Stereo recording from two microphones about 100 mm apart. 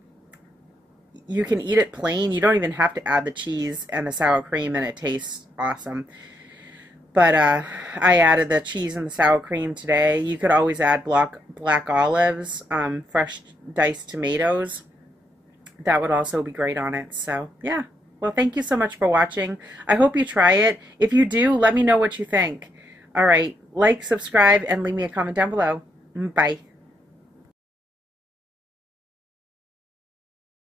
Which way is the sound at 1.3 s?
15° right (ahead or behind).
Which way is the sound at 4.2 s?
15° right (ahead or behind).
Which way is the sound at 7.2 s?
15° right (ahead or behind).